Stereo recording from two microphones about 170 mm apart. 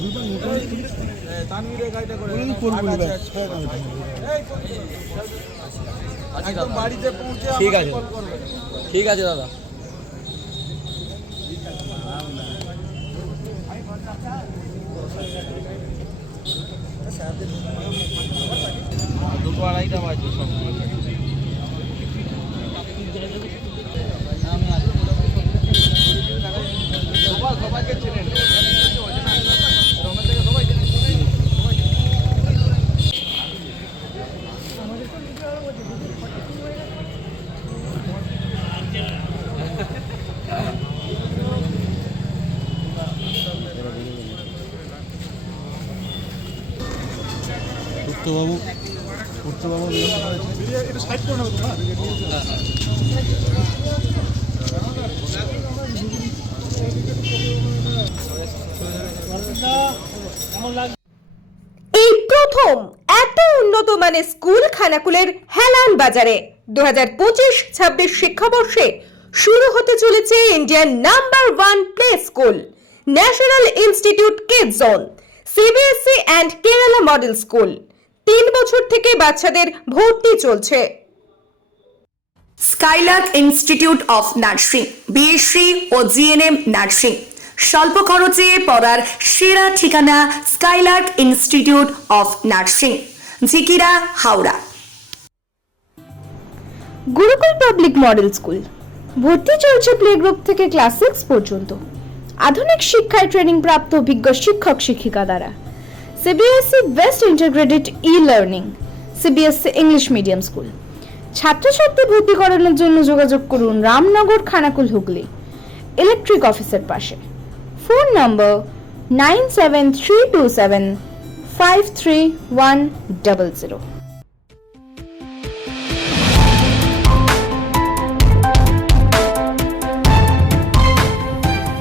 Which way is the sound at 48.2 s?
50° left (ahead or behind).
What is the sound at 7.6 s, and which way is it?
Speech, 40° right (ahead or behind).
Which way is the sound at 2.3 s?
40° right (ahead or behind).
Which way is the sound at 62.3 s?
15° left (ahead or behind).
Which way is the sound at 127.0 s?
Centre (ahead or behind).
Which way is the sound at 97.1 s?
Centre (ahead or behind).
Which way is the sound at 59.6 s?
50° right (ahead or behind).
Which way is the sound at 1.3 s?
15° right (ahead or behind).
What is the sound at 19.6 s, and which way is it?
Speech, 20° right (ahead or behind).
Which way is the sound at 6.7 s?
15° right (ahead or behind).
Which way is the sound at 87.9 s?
15° right (ahead or behind).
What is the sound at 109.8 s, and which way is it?
A woman's voice, 5° left (ahead or behind).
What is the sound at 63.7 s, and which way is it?
Speech, 15° left (ahead or behind).